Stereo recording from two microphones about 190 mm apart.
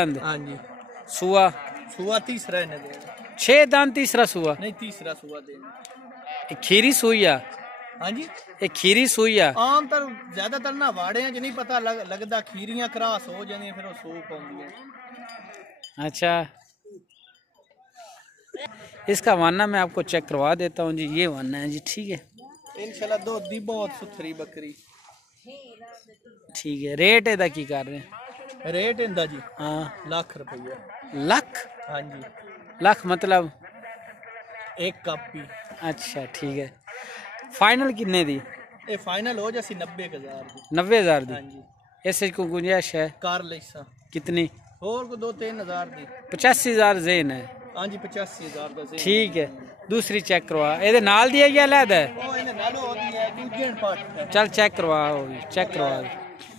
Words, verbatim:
हाँ जी। सुआ सुआ तीसरा है छह दान तीसरा सुआ नहीं तीसरा सुआ देना खीरी सुई है हाँ जी एक खीरी सुई है आम तर ज्यादातर ना वाड़े हैं नहीं पता लग, लगदा खीरियां क्रॉस हो जानी फिर वो सूप आउंदी है। अच्छा इसका वाना मैं आपको चेक करवा देता हूँ जी। ये वाना है जी ठीक है इंशाल्लाह दो दी बहुत सुथरी बकरी ठीक है। रेट एदा की कर रहे हैं रेट इंदा जी हाँ लाख रुपया लाख हाँ जी लाख मतलब एक कापी। अच्छा ठीक है फाइनल कितने दी ए फाइनल हो जैसी नब्बे हजार दी नब्बे हजार दी हाँ जी। ऐसे को गुंजाइश है कार लेसा कितनी और को दो तीन हजार दी पचासी हजार जेन है हाँ जी पचासी हजार का जेन ठीक है। दूसरी चेक करवा ए नाल दी है या अलग है ओ इने नालो होती है दूजन पार्ट चल चेक करवा चेक करवा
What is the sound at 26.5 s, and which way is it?
Speech, centre (ahead or behind).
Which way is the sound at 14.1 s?
65° right (ahead or behind).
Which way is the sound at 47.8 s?
25° right (ahead or behind).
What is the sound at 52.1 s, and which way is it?
Speech, 35° right (ahead or behind).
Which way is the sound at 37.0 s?
5° right (ahead or behind).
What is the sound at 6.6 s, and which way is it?
Speech, 5° right (ahead or behind).